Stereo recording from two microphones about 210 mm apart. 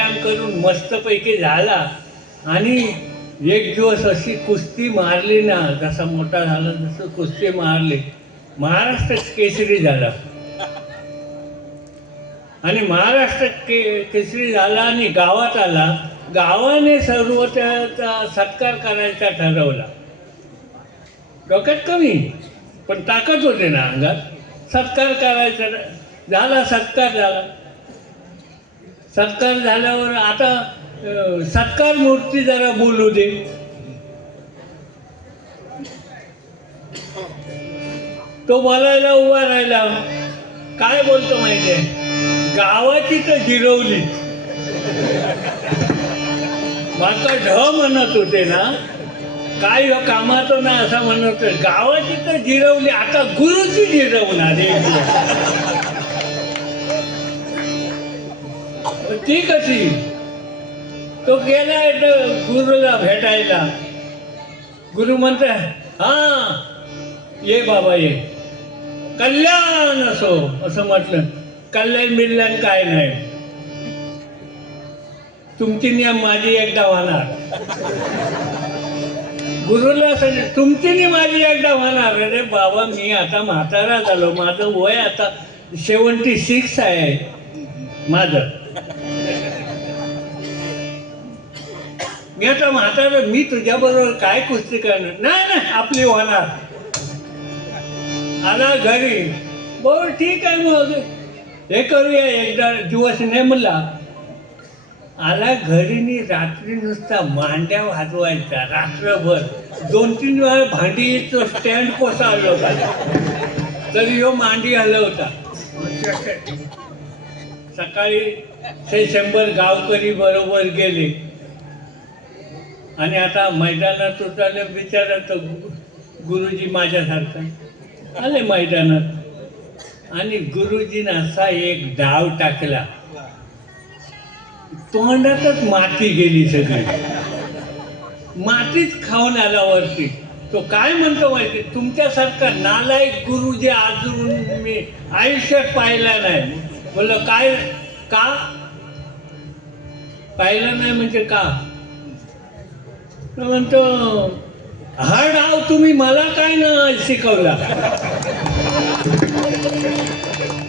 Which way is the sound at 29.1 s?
40° right (ahead or behind).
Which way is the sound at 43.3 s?
40° right (ahead or behind).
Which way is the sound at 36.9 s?
25° right (ahead or behind).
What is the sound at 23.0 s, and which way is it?
A man's voice, 40° right (ahead or behind).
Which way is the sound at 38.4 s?
40° right (ahead or behind).